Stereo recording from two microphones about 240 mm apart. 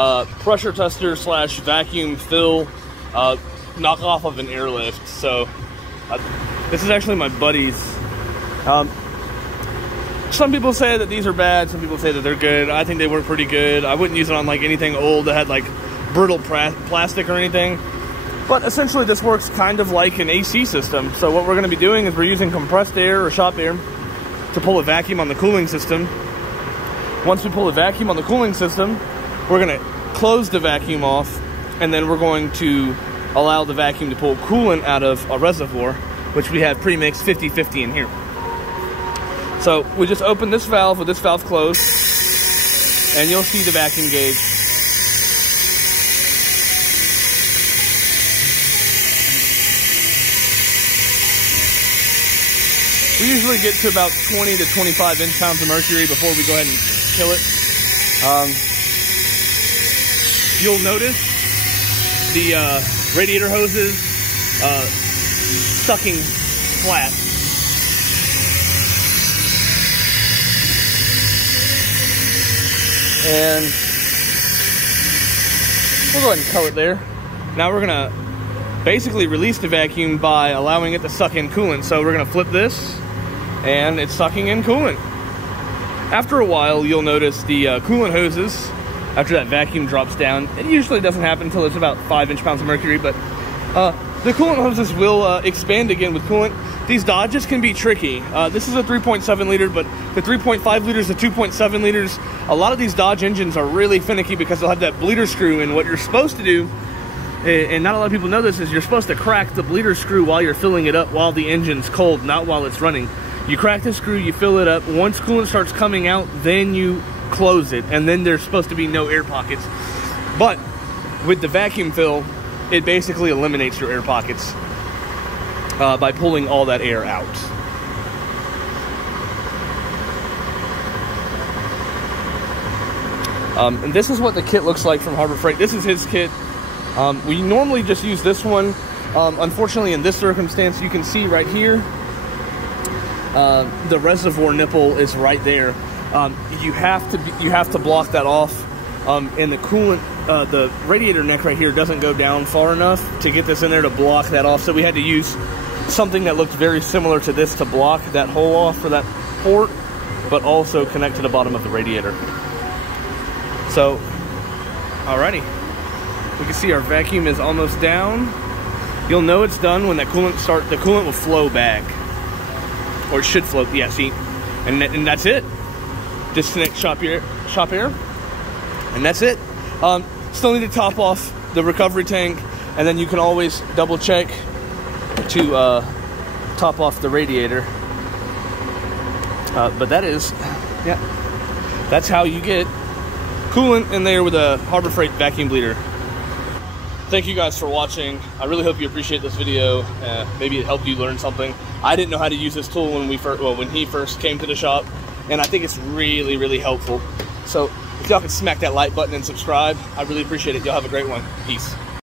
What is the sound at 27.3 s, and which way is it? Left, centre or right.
Speech, centre.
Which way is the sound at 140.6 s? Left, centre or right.
Centre.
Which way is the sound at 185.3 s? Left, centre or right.
Centre.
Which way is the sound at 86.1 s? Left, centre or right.
Centre.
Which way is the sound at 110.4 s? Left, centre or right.
Centre.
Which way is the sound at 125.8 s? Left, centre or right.
Centre.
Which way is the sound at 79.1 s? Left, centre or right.
Centre.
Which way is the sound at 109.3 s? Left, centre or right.
Right.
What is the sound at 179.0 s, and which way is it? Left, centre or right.
Speech, centre.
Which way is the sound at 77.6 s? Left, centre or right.
Centre.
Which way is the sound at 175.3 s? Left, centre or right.
Centre.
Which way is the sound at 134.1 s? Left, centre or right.
Centre.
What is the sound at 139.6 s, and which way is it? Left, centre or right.
Speech, centre.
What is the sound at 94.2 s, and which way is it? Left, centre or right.
Speech, centre.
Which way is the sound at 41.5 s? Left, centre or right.
Centre.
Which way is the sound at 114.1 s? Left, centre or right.
Right.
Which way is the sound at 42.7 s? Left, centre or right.
Centre.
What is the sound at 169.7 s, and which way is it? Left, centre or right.
Speech, centre.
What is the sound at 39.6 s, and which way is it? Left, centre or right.
Speech, centre.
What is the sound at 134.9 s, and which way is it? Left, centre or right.
Speech, centre.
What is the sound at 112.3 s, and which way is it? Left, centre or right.
Speech, right.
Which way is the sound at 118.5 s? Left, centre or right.
Centre.